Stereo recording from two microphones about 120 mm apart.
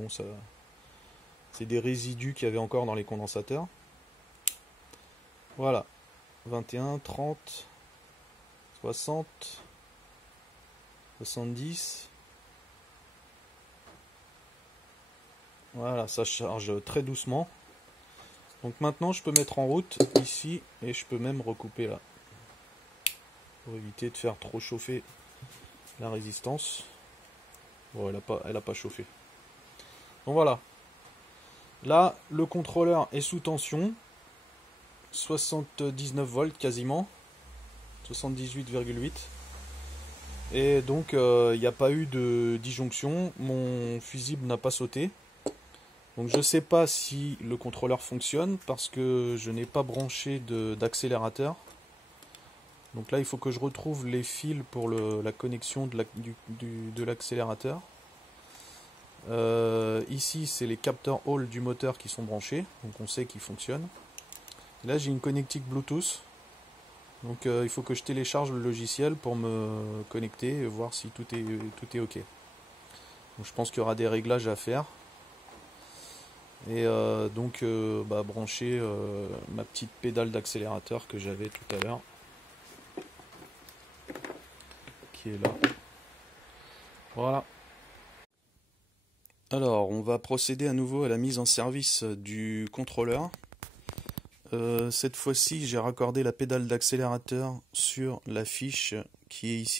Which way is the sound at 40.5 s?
10° left (ahead or behind).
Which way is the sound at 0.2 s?
10° left (ahead or behind).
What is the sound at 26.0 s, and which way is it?
Speech, 15° left (ahead or behind).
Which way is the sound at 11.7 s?
75° left (ahead or behind).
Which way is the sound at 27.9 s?
5° left (ahead or behind).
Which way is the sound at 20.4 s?
10° left (ahead or behind).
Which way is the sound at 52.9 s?
Centre (ahead or behind).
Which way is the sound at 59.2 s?
Centre (ahead or behind).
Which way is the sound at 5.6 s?
10° left (ahead or behind).